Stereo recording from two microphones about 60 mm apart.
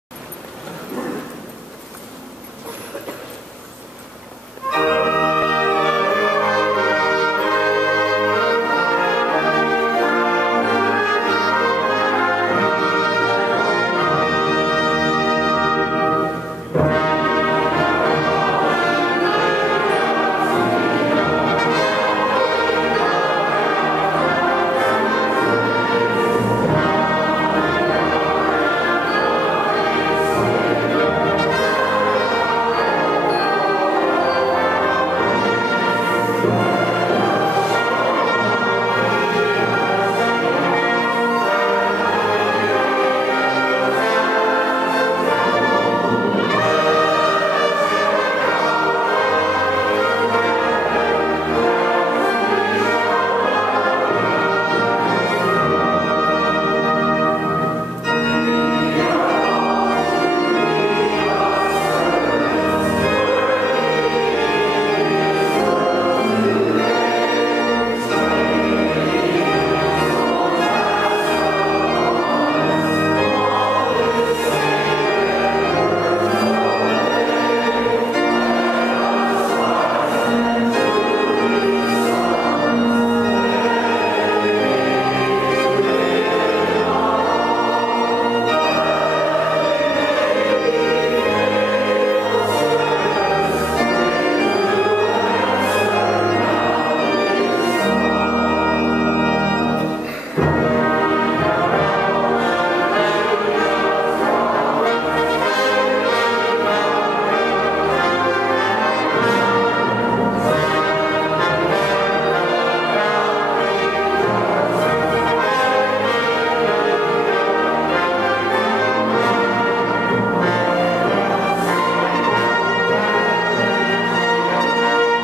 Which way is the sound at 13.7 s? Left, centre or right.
Centre.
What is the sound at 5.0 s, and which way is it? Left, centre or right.
Music, centre.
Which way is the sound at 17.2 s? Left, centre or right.
Centre.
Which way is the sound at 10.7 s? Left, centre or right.
Centre.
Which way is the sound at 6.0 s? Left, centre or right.
Centre.